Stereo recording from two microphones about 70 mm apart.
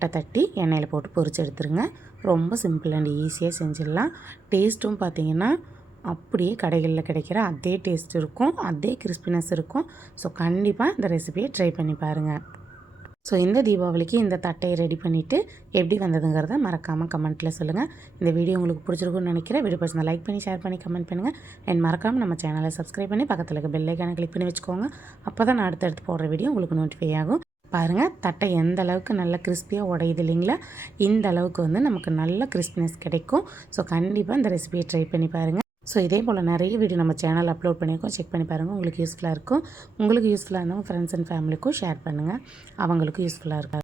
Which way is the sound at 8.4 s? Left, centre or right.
Centre.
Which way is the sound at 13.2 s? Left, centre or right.
Right.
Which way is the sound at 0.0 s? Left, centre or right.
Right.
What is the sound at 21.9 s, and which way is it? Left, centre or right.
A woman's voice, right.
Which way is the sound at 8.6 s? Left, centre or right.
Right.